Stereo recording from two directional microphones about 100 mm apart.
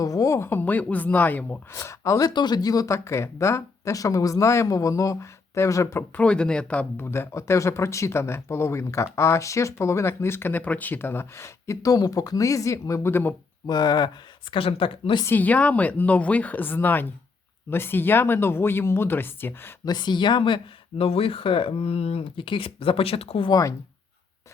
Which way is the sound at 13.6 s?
45° left (ahead or behind).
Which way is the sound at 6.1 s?
10° left (ahead or behind).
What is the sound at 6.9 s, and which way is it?
Speech, 25° left (ahead or behind).